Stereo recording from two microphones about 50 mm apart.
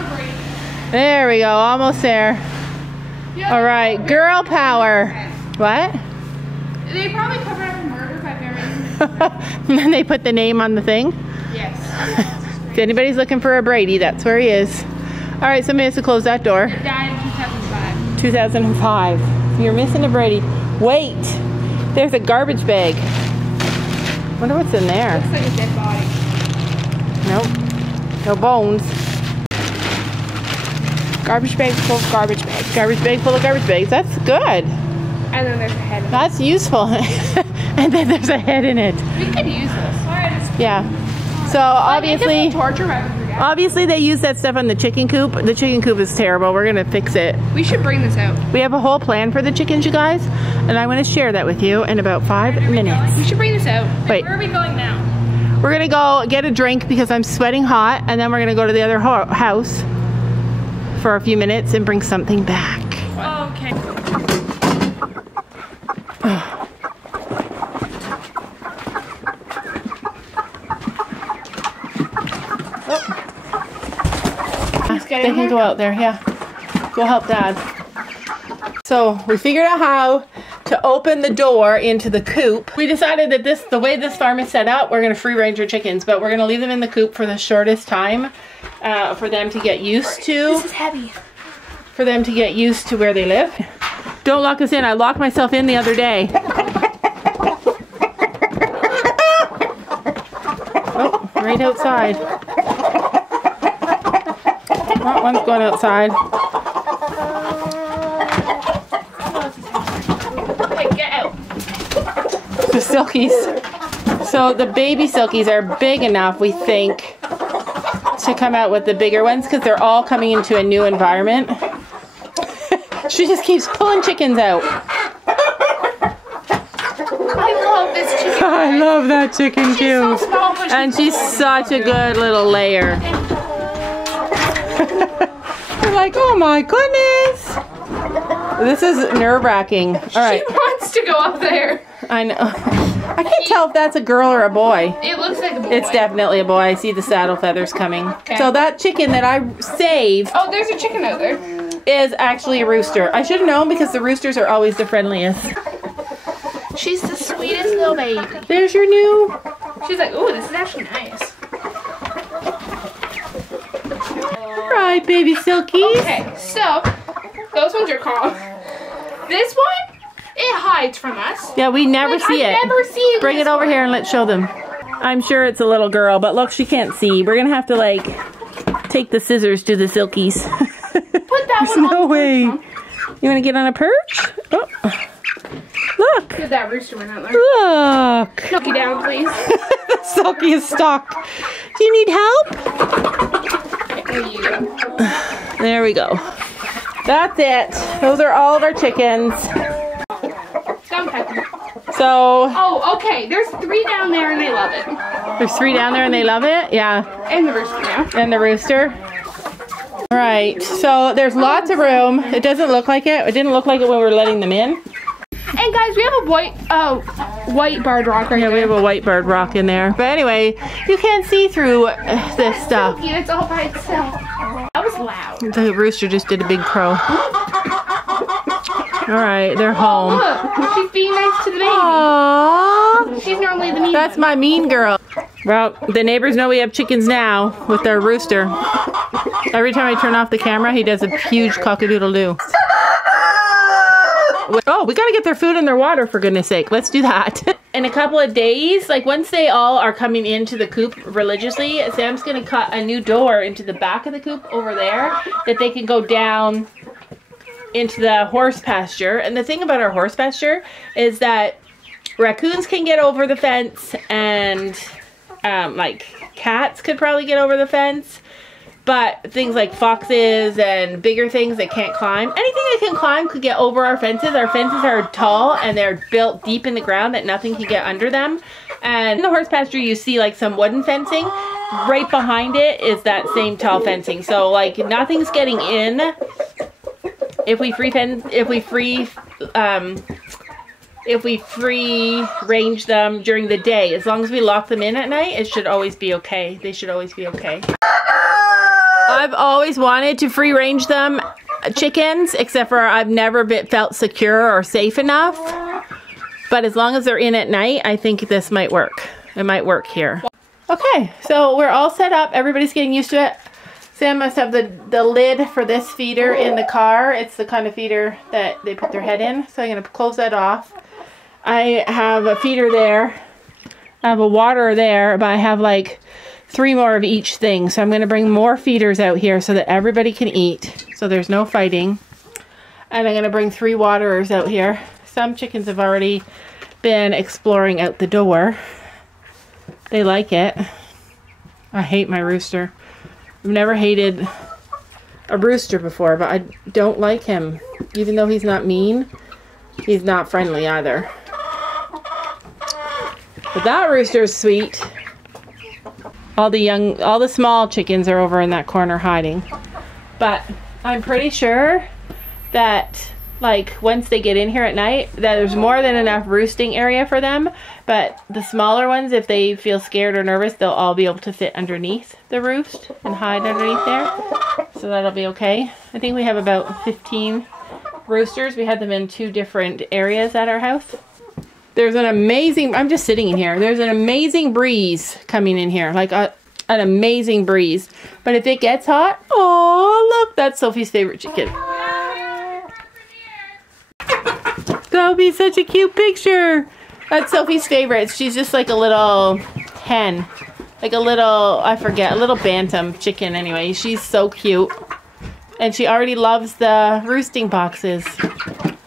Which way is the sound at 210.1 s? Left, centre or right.
Centre.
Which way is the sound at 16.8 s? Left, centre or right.
Right.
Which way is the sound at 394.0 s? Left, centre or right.
Centre.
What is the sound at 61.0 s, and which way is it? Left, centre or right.
Speech, centre.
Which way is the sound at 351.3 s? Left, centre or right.
Left.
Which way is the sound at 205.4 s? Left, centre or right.
Centre.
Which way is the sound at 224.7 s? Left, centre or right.
Centre.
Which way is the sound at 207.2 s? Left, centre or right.
Centre.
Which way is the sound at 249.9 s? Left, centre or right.
Centre.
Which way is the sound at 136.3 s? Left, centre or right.
Centre.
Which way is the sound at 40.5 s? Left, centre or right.
Right.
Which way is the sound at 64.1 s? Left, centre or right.
Centre.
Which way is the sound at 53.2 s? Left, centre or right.
Centre.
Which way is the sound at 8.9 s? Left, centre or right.
Centre.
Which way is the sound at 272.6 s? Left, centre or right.
Centre.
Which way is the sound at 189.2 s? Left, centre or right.
Centre.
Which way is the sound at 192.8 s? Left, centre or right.
Left.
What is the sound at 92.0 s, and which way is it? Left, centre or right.
A woman's voice, centre.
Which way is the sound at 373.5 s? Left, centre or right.
Centre.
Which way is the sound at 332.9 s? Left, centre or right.
Centre.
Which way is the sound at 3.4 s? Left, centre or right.
Centre.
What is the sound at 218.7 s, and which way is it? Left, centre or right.
Speech, centre.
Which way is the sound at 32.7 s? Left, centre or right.
Centre.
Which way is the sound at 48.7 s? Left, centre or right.
Right.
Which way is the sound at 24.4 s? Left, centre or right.
Centre.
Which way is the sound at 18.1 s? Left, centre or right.
Right.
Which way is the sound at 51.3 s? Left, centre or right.
Right.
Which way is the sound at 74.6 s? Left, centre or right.
Right.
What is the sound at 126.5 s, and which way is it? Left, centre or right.
Bird, centre.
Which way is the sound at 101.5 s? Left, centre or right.
Centre.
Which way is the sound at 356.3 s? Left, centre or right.
Centre.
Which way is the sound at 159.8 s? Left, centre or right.
Right.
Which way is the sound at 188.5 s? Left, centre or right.
Left.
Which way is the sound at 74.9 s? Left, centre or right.
Centre.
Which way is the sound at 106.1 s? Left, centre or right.
Centre.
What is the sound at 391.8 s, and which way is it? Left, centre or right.
Child singing, right.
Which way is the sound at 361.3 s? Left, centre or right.
Left.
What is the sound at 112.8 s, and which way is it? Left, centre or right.
Speech, centre.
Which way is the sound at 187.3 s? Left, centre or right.
Centre.